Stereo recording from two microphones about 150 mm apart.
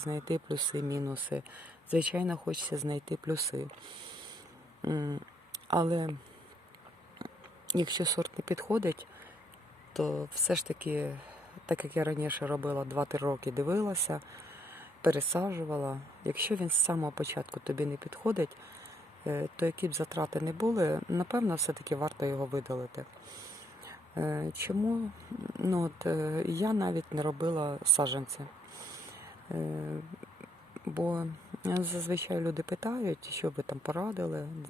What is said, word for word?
знайти плюси, мінуси. Звичайно, хочеться знайти плюси. Але якщо сорт не підходить, то все ж таки, так як я раніше робила, два-три роки дивилася, пересаджувала. Якщо він з самого початку тобі не підходить, то які б затрати не були, напевно, все-таки варто його видалити. Чому? Ну, от, я навіть не робила саджанці. Бо зазвичай люди питають, що ви там порадили.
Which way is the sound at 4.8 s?
25° right (ahead or behind).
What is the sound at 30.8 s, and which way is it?
Speech, 10° right (ahead or behind).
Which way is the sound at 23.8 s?
15° right (ahead or behind).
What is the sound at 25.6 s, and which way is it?
Speech, 20° right (ahead or behind).